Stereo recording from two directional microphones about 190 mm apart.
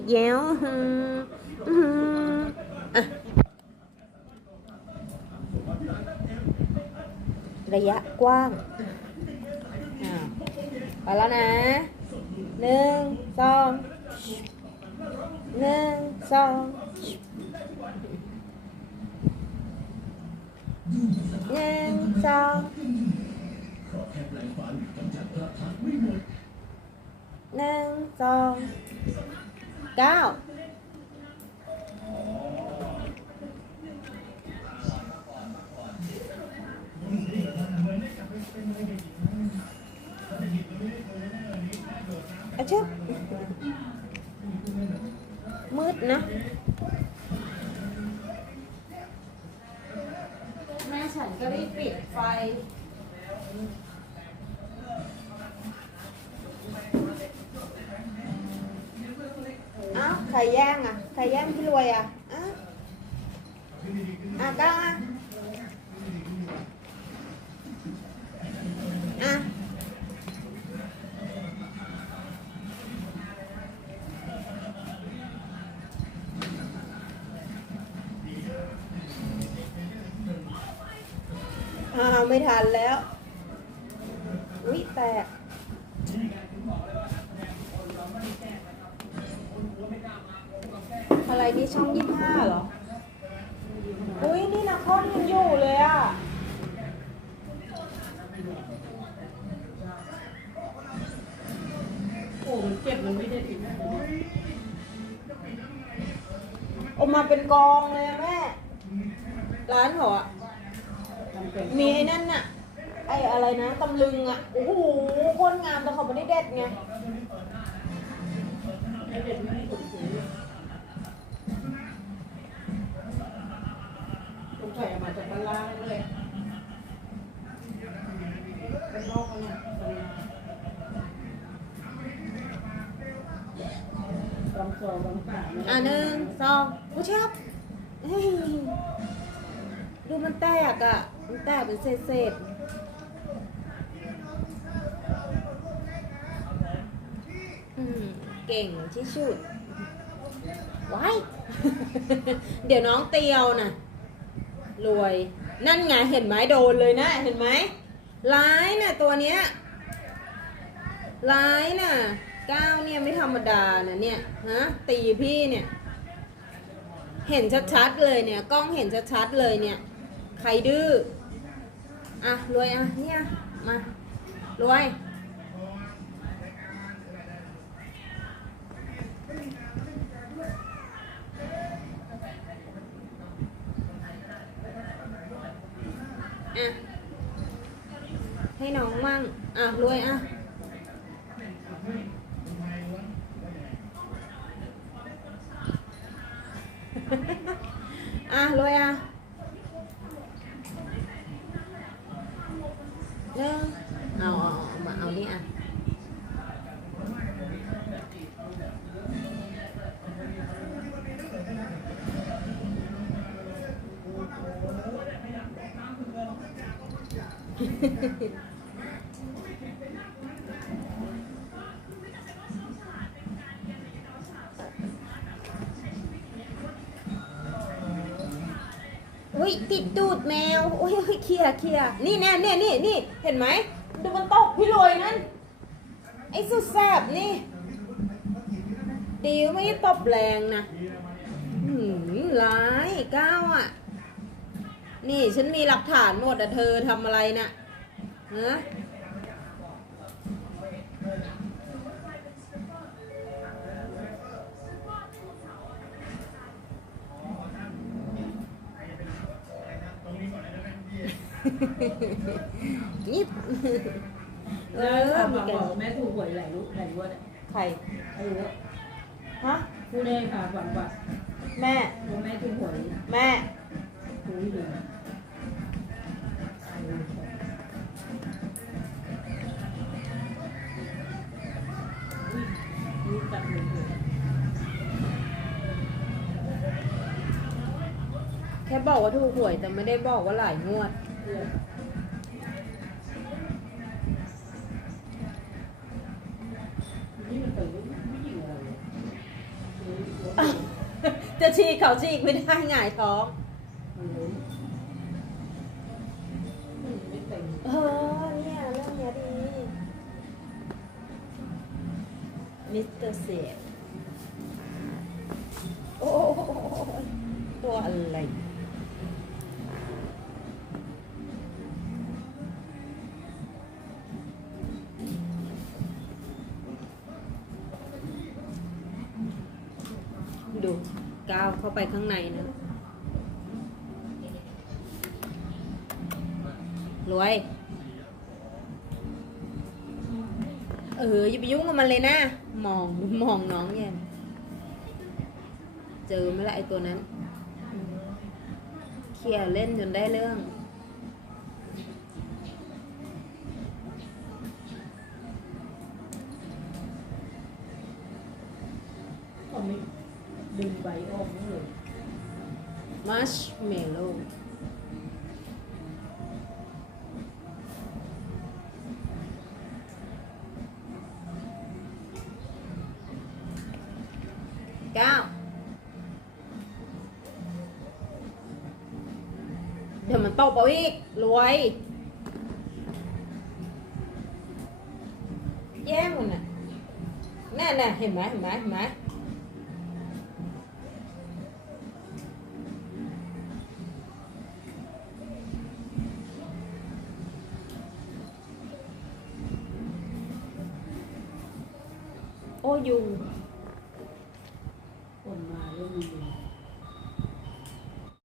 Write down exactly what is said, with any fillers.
แย้วระยะกว้างไปแล้วนะหนึ่งสองหนึ่งสองหนึ่งสองหนึ่งสองเก้าอาชิบมืดนะแม่ฉันก็รีบปิดไฟอ้าวใครแย่งอ่ะใครแย่งพี่รวยอ่ะอ้าวอ่ะก้าวอ่ะอ่ะอ้าวไม่ทันแล้วอุ๊ยแตกอะไรนี่ช่องยี่สิบห้าเหรออุ๊ยนี่นะคอนยังอยู่เลยอ่ะโอ้มันเก็บมันไม่ได้ถึงออกมาเป็นกองเลยแม่ร้านเขาอ่ะมีไอ้นั่นน่ะไอ้อะไรนะตำลึงอ่ะโอ้โหโคตรงามแต่เขาไม่ได้เด็ดไงผมใส่มาจากบ้านล่างเลยเป็นนอกเนี่ยลำโซ่ลำตาอ่ะหนึ่งสองผู้ชอบดูมันแตกอ่ะมันแตกเป็นเศษๆอืมเก่งที่สุดว้ายเดี๋ยวน้องเตียวน่ะรวยนั่นไงเห็นไหมโดนเลยนะเห็นไหมร้ายน่ะตัวเนี้ยร้ายน่ะก้าวเนี่ยไม่ธรรมดานะเนี่ยฮะตีพี่เนี่ยเห็นชัดๆเลยเนี่ยกล้องเห็นชัดๆเลยเนี่ยใครดื้ออ่ะรวยอ่ะเนี่ยมารวยอ่ะให้น้องมั่งอ่ะรวยอ่ะอ่ะรวยอ่ะเนอะเอาเอามาเอานี่อ่ะ อุ้ยติดตูดแมวโอ้ยเคลียร์เคลียร์นี่แน่เนี่ยนี่นี่เห็นไหมดูมันตกพี่ลอยนั่นไอ้สุดแสบนี่ดีไม่ได้ตบแรงนะหืมร้ายก้าวอ่ะนี่ฉันมีหลักฐานหมดอะเธอทำอะไรนะฮะนี่เออมีกันแม่ถูกหวยหลายลูกหลายงวดอ่ะใครไอ้ลูกฮะผู้ได้ค่ะหวังว่าแม่แม่ถูกหวยแม่ถูกอยู่นี่ตัดเลยแค่บอกว่าถูกหวยแต่ไม่ได้บอกว่าหลายงวดจะฉีกเขาฉีกไม่ได้หงายท้องเออเนี่ยเรื่องนี้ดีมิสเตอร์เซฟโอ้ตัวอะไรดูก้าวเข้าไปข้างในนะรวยเอออย่าไปยุ่งกับมันเลยนะมองมองน้องแย่เจอไม่ละไอตัวนั้นเคลียร์เล่นจนได้เรื่องดึงใบออกเลยมัชเมลโล่เก้าเดี๋ยวมันตกเอาอีกรวยแย่งมันน่ะแน่แน่เห็นไหมเห็นไหมเห็นไหมโอ้ยุงคนมาแล้วยุง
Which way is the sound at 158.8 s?
40° left (ahead or behind).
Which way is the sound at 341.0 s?
45° left (ahead or behind).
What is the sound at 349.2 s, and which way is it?
A woman's voice, 40° left (ahead or behind).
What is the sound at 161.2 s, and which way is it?
A woman's voice, 40° left (ahead or behind).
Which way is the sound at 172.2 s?
40° left (ahead or behind).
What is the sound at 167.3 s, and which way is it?
A woman's voice, 35° left (ahead or behind).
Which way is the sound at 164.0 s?
40° left (ahead or behind).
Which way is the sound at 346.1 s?
40° left (ahead or behind).